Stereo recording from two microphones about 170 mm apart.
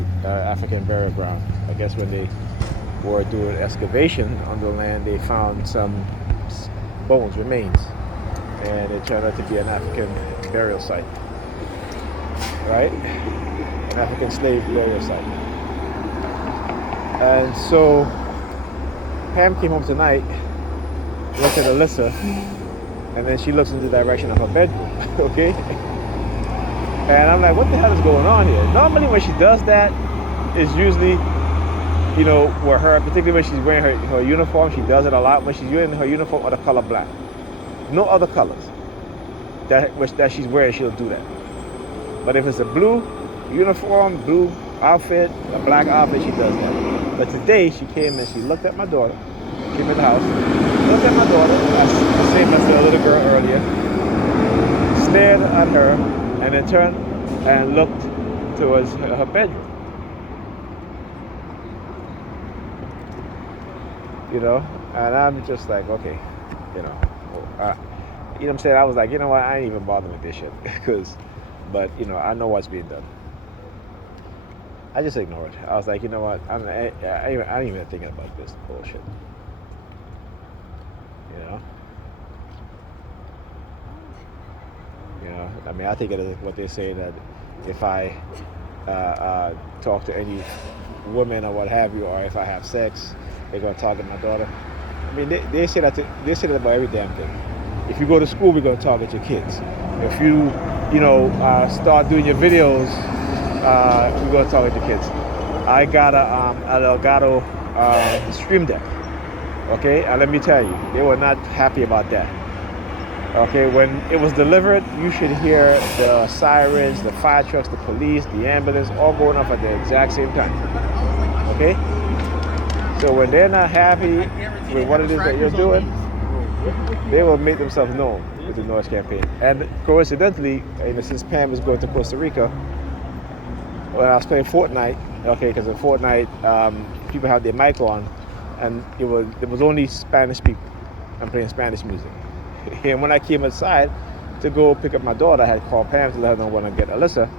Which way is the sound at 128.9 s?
45° right (ahead or behind).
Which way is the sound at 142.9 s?
55° right (ahead or behind).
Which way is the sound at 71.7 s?
50° right (ahead or behind).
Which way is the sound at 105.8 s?
55° right (ahead or behind).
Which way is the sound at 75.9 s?
45° right (ahead or behind).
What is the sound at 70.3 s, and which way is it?
Speech, 35° right (ahead or behind).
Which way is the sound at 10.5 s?
40° right (ahead or behind).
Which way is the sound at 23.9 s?
50° right (ahead or behind).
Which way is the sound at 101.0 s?
55° right (ahead or behind).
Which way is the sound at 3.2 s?
50° right (ahead or behind).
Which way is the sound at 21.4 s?
50° right (ahead or behind).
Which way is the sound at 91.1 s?
55° right (ahead or behind).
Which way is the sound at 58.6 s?
50° right (ahead or behind).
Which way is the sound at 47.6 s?
35° right (ahead or behind).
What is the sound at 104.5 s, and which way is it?
Speech, 55° right (ahead or behind).